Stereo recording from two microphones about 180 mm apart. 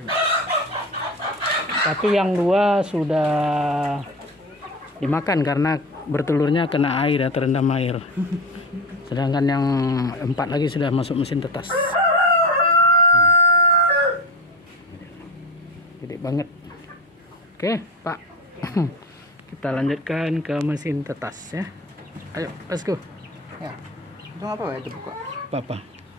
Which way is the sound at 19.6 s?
5° left (ahead or behind).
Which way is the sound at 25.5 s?
35° right (ahead or behind).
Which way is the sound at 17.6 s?
15° left (ahead or behind).